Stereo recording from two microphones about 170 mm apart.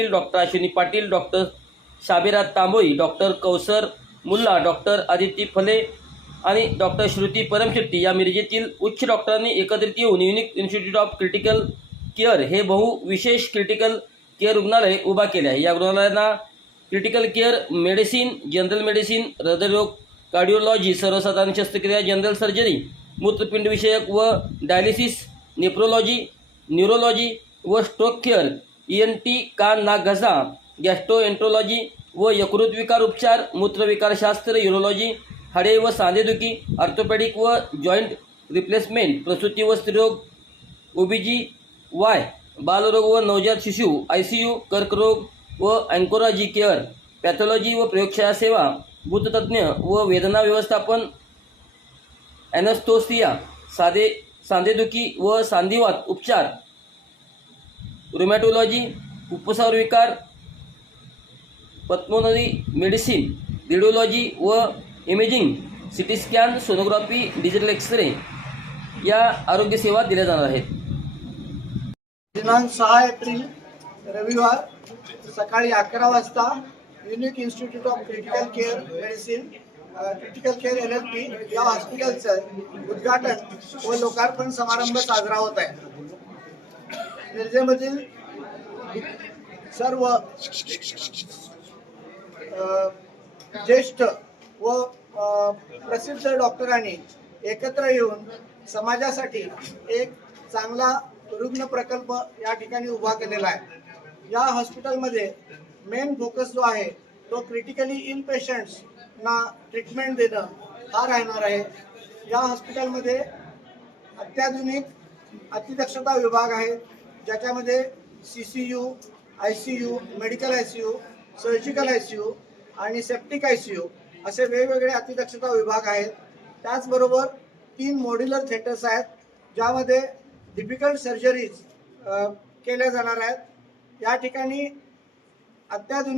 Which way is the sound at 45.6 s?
15° right (ahead or behind).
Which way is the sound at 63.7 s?
20° right (ahead or behind).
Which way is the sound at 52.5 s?
10° right (ahead or behind).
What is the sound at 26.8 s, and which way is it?
Speech, 25° left (ahead or behind).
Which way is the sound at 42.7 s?
15° right (ahead or behind).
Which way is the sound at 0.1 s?
10° right (ahead or behind).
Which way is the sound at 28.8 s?
10° right (ahead or behind).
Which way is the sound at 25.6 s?
10° right (ahead or behind).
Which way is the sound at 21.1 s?
5° right (ahead or behind).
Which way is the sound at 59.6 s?
15° right (ahead or behind).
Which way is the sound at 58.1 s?
20° right (ahead or behind).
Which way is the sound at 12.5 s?
15° right (ahead or behind).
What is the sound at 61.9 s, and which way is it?
Speech, 15° right (ahead or behind).